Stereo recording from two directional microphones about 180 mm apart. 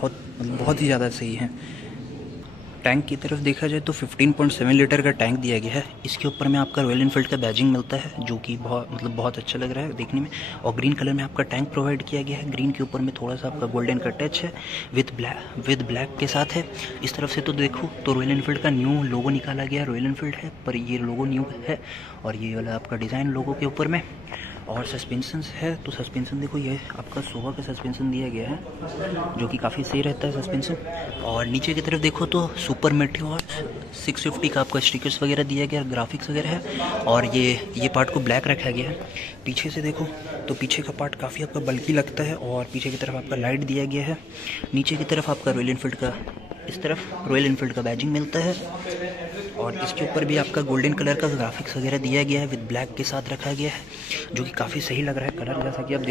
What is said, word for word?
बहुत बहुत ही ज़्यादा सही है। टैंक की तरफ देखा जाए तो पंद्रह पॉइंट सात लीटर का टैंक दिया गया है। इसके ऊपर में आपका रॉयल एनफील्ड का बैजिंग मिलता है जो कि बहुत मतलब बहुत अच्छा लग रहा है देखने में। और ग्रीन कलर में आपका टैंक प्रोवाइड किया गया है। ग्रीन के ऊपर में थोड़ा सा आपका गोल्डन का टच है विद ब्लैक विद ब्लैक के साथ है। इस तरफ से तो देखो तो रॉयल एनफील्ड का न्यू लोगो निकाला गया। रॉयल एनफील्ड है पर ये लोगो न्यू है और ये वाला आपका डिज़ाइन लोगो के ऊपर में। और सस्पेंशन है तो सस्पेंशन देखो ये आपका सोवा का सस्पेंशन दिया गया है जो कि काफ़ी सही रहता है सस्पेंशन। और नीचे की तरफ देखो तो सुपर मेटियोर सिक्स फिफ्टी का आपका स्टिकर्स वगैरह दिया गया, ग्राफिक्स वगैरह है। और ये ये पार्ट को ब्लैक रखा गया है। पीछे से देखो तो पीछे का पार्ट काफ़ी आपका बल्कि लगता है और पीछे की तरफ आपका लाइट दिया गया है। नीचे की तरफ आपका रॉयल एनफील्ड का इस तरफ रॉयल एनफील्ड का बैजिंग मिलता है और इसके ऊपर भी आपका गोल्डन कलर का ग्राफिक्स वगैरह दिया गया है विद ब्लैक के साथ रखा गया है जो कि काफ़ी सही लग रहा है कलर, जैसा कि आप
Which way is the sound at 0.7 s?
10° left (ahead or behind).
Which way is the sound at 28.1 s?
5° right (ahead or behind).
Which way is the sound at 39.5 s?
Centre (ahead or behind).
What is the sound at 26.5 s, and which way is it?
Speech, 20° right (ahead or behind).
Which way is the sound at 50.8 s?
10° right (ahead or behind).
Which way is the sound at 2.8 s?
5° right (ahead or behind).